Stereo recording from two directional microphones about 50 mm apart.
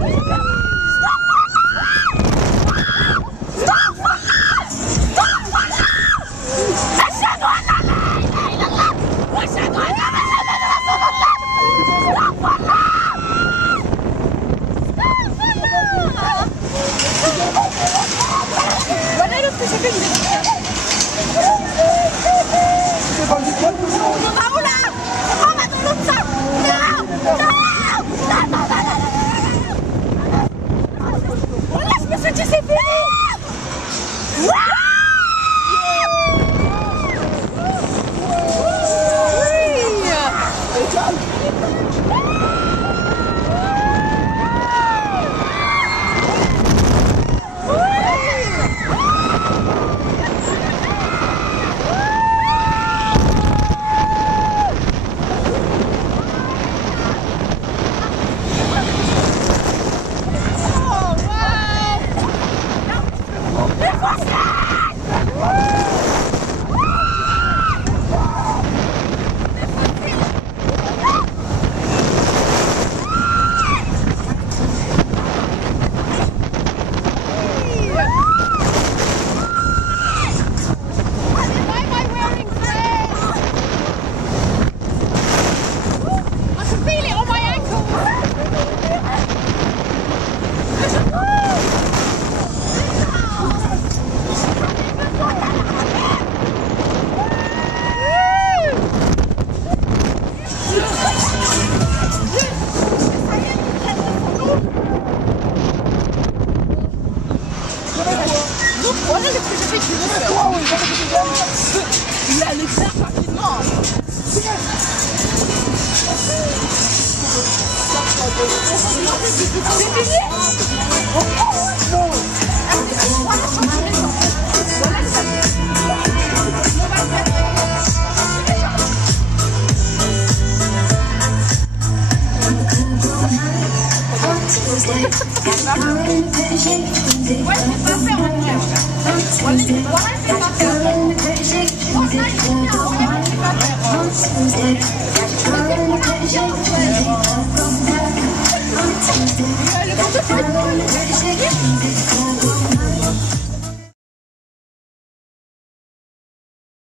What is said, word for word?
Il allait faire rapidement. C'est fini? Non. Ouais, c'est pas faire en vrai. Voilà, c'est pas faire. Oh, là, il est bien. C'est pas faire.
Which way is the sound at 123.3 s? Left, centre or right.
Left.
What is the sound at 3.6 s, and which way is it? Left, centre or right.
Screaming, left.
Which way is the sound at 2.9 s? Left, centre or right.
Left.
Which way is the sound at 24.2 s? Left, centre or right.
Left.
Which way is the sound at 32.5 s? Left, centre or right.
Left.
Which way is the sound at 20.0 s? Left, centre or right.
Centre.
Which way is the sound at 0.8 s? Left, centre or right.
Left.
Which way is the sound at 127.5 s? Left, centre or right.
Left.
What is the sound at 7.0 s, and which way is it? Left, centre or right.
Bow-wow, left.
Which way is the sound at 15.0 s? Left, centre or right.
Left.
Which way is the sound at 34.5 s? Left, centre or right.
Left.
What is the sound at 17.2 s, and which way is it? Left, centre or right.
Bird, centre.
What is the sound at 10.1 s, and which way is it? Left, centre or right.
Screaming, left.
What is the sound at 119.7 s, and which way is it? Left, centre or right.
Music, left.